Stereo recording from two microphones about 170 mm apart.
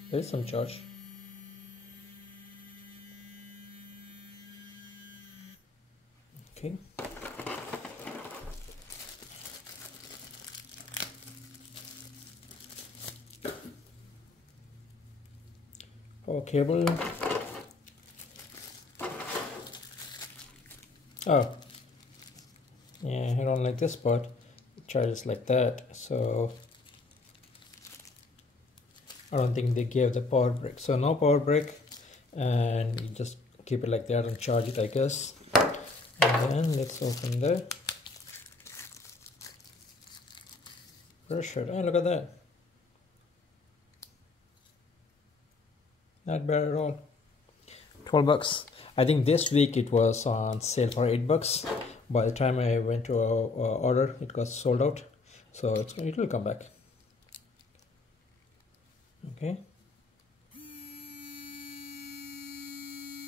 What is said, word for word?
There is some charge. Okay. Power cable. Oh. Yeah, I don't like this part. It charges like that, so I don't think they gave the power brick. So no power brick, and you just keep it like that and charge it, I guess. And then let's open the pressure. Oh, look at that. Not bad at all. twelve bucks. I think this week it was on sale for eight bucks. By the time I went to uh, uh, order, it got sold out. So it's, it will come back. Okay.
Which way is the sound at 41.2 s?
45° left (ahead or behind).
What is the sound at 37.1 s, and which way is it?
Speech, 20° left (ahead or behind).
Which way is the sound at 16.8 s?
5° left (ahead or behind).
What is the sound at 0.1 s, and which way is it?
Speech, 40° left (ahead or behind).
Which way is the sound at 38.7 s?
15° left (ahead or behind).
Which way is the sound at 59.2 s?
40° left (ahead or behind).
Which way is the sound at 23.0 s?
45° left (ahead or behind).